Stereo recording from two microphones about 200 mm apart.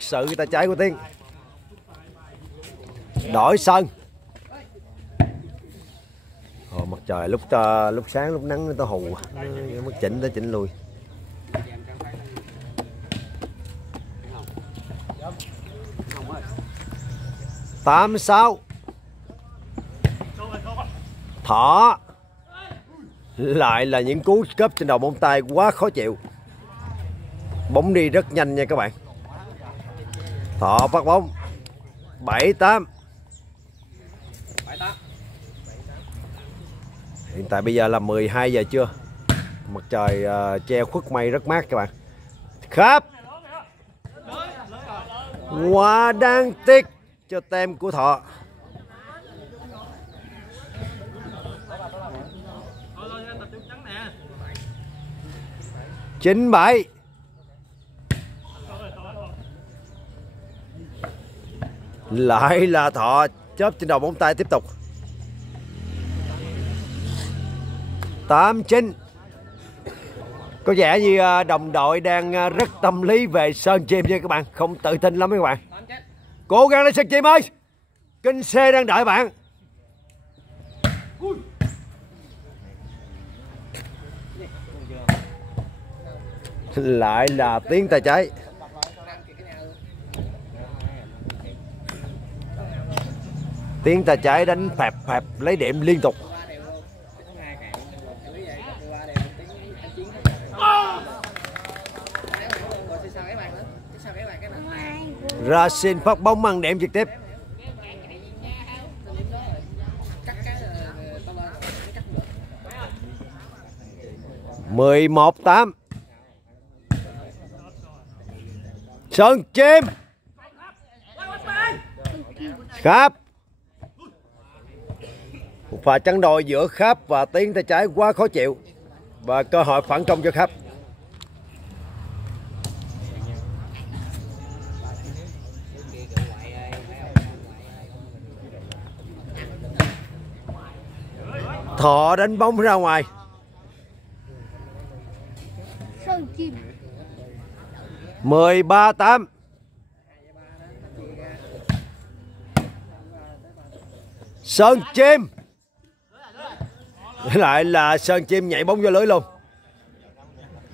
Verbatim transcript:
sự tay trái của Tiến. Đổi sân. Ồ, mặt trời lúc uh, lúc sáng lúc nắng nó hù, nó mất chỉnh nó chỉnh lui. Tám sáu. Thỏ. Lại là những cú cấp trên đầu móng tay quá khó chịu. Bóng đi rất nhanh nha các bạn. Thọ phát bóng. Bảy tám. Hiện tại bây giờ là mười hai giờ trưa. Mặt trời uh, che khuất mây rất mát các bạn. Khắp. Quá đáng tiếc cho tem của Thọ. Chín bảy. Lại là Thọ chớp trên đầu bóng tay tiếp tục. Tám chín. Có vẻ như đồng đội đang rất tâm lý về Sơn Chim nha các bạn, không tự tin lắm các bạn. Cố gắng lên Sơn Chim ơi. Kinh xe đang đợi bạn. Lại là Tiến tay trái. Tiến tay trái đánh phẹp phẹp lấy điểm liên tục. Racing phát bóng ăn điểm trực tiếp. Mười một tám. Sơn Chim. Khắp. Một pha chắn đôi giữa Khắp và Tiến tay trái quá khó chịu. Và cơ hội phản công cho Khắp. Thọ đánh bóng ra ngoài. Mười ba tám. Sơn Chim. Lại là Sơn Chim nhảy bóng vô lưới luôn.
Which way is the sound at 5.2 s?
55° left (ahead or behind).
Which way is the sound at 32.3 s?
Centre (ahead or behind).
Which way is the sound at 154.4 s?
Centre (ahead or behind).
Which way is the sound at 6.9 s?
5° left (ahead or behind).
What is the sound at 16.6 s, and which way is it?
Basketball bounce, 40° right (ahead or behind).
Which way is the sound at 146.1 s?
55° right (ahead or behind).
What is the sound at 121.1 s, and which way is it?
Basketball bounce, 10° right (ahead or behind).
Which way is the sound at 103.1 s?
55° left (ahead or behind).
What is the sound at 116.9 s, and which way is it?
Basketball bounce, 15° left (ahead or behind).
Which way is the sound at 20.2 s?
40° right (ahead or behind).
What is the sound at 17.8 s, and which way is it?
Speech, centre (ahead or behind).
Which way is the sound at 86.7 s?
5° left (ahead or behind).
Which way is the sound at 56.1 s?
5° left (ahead or behind).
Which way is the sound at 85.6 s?
25° left (ahead or behind).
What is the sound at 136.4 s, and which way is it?
Basketball bounce, 50° right (ahead or behind).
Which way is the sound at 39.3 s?
25° left (ahead or behind).